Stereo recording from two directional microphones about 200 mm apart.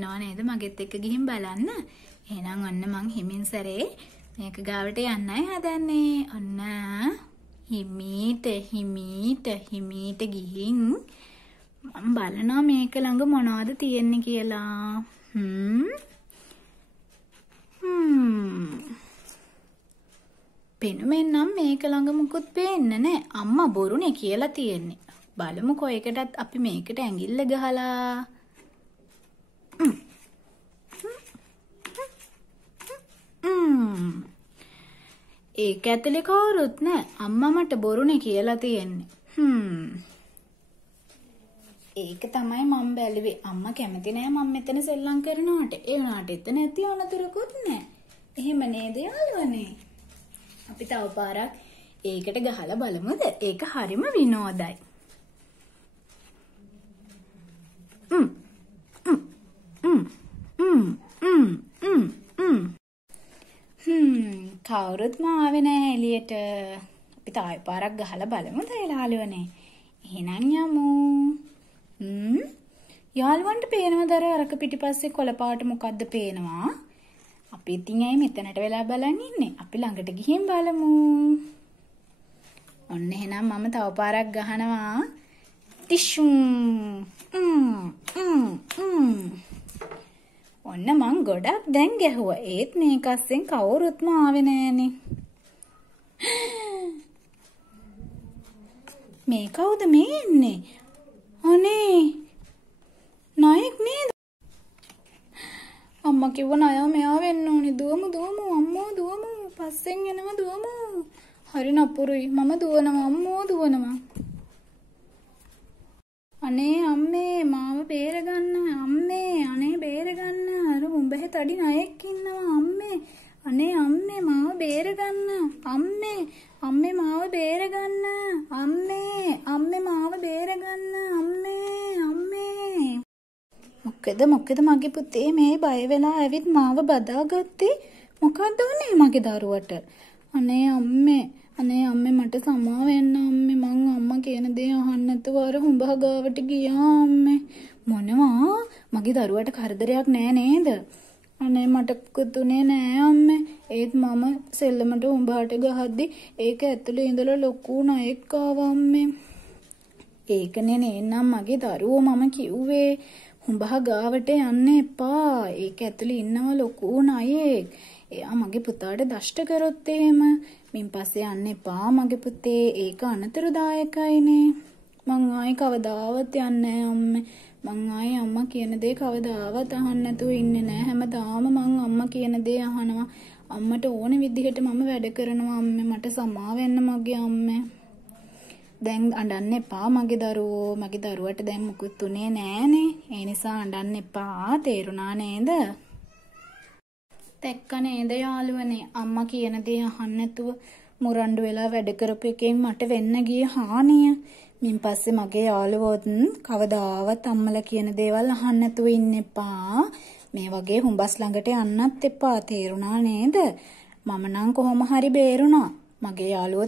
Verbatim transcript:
නෝ නේද මගෙත් එක්ක ගිහින් බලන්න. එහෙනම් ඔන්න මං හිමින් සැරේ මේක ගාවට යන්නයි හදන්නේ. ඔන්න හිමීට හිමීට හිමීට ගිහින් මම බලනවා මේක ළඟ මොනවද තියෙන්නේ කියලා. හ්ම් හ්ම් පෙනුමෙන් නම් මේක ළඟ මුකුත් පේන්නේ නැහැ. අම්මා බොරුනේ කියලා තියෙන්නේ. බලමුකෝ එකටත් අපි මේකට ඇඟිල්ල ගහලා. ඒක ඇතුලේ කවුරුත් නැහැ. අම්මා මට බොරුනේ කියලා තියෙන්නේ. හ්ම්. ඒක තමයි මම බැලුවේ. අම්මා කැමති නෑ මම මෙතන සෙල්ලම් කරනවට. ඒ වුණාට එතන ඇති අනතුරකුත් නෑ. එහෙම නේද යාළුවනේ? අපි තව පාරක් ඒකට ගහලා බලමුද? ඒක හරිම විනෝදයි. ම් ම් ම් ම් ම් ම් හ්ම් කවුරුත් මාවේ නෑ එළියට. අපි තව පාරක් ගහලා බලමුද යාළුවනේ? එහෙනම් යමු. හ්ම් යාළුවන්ට පේනවද අරක පිටිපස්සේ කොළ පාට මොකද්ද පේනවා? අපි ඉතින් ඇයි මෙතනට වෙලා බලන් ඉන්නේ? අපි ළඟට ගිහින් බලමු. ඔන්න එහෙනම් මම තව පාරක් ගහනවා. ටිෂුම්. ම් ම් ම් ඔන්න මං ගොඩක් දැන් ගැහුවා. ඒත් මේක අස්සෙන් කවුරුත්ම ආවේ නෑනේ. මේ කවුද මේ ඉන්නේ? අනේ නායක නේද? අම්මා කිව්ව නයා මෙයා වෙන්න ඕනේ. දුවමු දුවමු අම්මෝ දුවමු. පස්සෙන් එනවා දුවමු. හරි නපුරුයි. මම දුවනවා අම්මෝ දුවනවා. අනේ අම්මේ මාව බේරගන්න. අම්මේ අනේ බේරගන්න. අර උඹේ තඩි නායක ඉන්නවා අම්මේ. අනේ අම්මේ මාව බේරගන්න. අම්මේ අම්මේ මාව බේරගන්න. අම්මේ අම්මේ මාව බේරගන්න. අම්මේ අම්මේ මොකද මොකද මගේ පුතේ මේ බය වෙලා ඇවිත් මාව බදාගත්තේ? මොකද්ද උනේ මගේ දරුවට? අනේ අම්මේ අනේ අම්මේ මට සමා වෙන්න අම්මේ. මං අම්මා කියන දේ අහන්න නැතුව අර හුඹ ගාවට ගියා අම්මේ. මොනවා? මගේ දරුවට කරදරයක් නෑ නේද? අනේ මට කුතුනේ නෑ අම්මේ. ඒත් මම සෙල්ලමට උඹට ගහද්දි ඒක ඇතුලේ ඉඳලා ලොකු නයෙක් ආවා අම්මේ. ඒකනේ නේනම් මගේ දරුවෝ මම කිව්වේ උඹහ ගාවට යන්න එපා. ඒක ඇතුලේ ඉන්නව ලොකු නයෙක්. එයා මගේ පුතාට දෂ්ට කරොත් එහෙම මින් පස්සේ යන්න එපා මගේ පුතේ. ඒක අනතුරුදායකයිනේ. මං ආයි කවදාවත් යන්නේ නෑ අම්මේ. මං ආයි අම්මා කියන දේ කවදාවත් අහන්න නැතුව ඉන්නේ නෑ. හැමදාම මං අම්මා කියන දේ අහනවා. අම්මට ඕන විදිහට මම වැඩ කරනවා අම්මේ. මට සමා වෙන්න මගේ අම්මේ. දැන් අඬන්න එපා මගේ දරුවෝ. මගේ දරුවට දැන් මුකුත් උනේ නෑනේ. ඒ නිසා අඬන්න එපා. තේරුණා නේද? දැක්ක නේද යාළුවනේ? අම්මා කියන දේ අහන්න නැතුව මුරණ්ඩු වෙලා වැඩ කරපු එකෙන් මට වෙන්න ගියේ හානිය. මින් පස්සේ මගේ යාළුවෝත් කවදාවත් අම්මලා කියන දේවල් අහන්න නැතුව ඉන්න එපා. මේ වගේ හුඹස් ළඟට යන්නත් එපා. තේරුණා නේද? මම නම් කොහොම හරි බේරුණා. මගේ යාළුවෝ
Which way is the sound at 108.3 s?
Centre (ahead or behind).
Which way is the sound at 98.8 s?
Centre (ahead or behind).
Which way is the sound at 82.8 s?
Centre (ahead or behind).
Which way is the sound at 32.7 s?
Centre (ahead or behind).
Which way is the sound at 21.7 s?
Centre (ahead or behind).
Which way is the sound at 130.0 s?
15° left (ahead or behind).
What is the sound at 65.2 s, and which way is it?
A woman's voice, centre (ahead or behind).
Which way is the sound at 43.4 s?
40° left (ahead or behind).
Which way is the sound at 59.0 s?
10° left (ahead or behind).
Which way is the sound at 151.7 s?
10° right (ahead or behind).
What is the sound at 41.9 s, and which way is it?
A woman's voice, 35° left (ahead or behind).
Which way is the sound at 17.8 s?
5° left (ahead or behind).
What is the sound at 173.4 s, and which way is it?
A woman's voice, 10° right (ahead or behind).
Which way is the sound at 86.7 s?
5° right (ahead or behind).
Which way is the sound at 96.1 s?
Centre (ahead or behind).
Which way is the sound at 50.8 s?
40° left (ahead or behind).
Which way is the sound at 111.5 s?
Centre (ahead or behind).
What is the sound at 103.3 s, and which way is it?
Speech, centre (ahead or behind).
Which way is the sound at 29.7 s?
Centre (ahead or behind).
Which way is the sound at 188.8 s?
5° right (ahead or behind).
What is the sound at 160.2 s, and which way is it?
A woman's voice, 10° right (ahead or behind).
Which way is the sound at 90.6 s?
Centre (ahead or behind).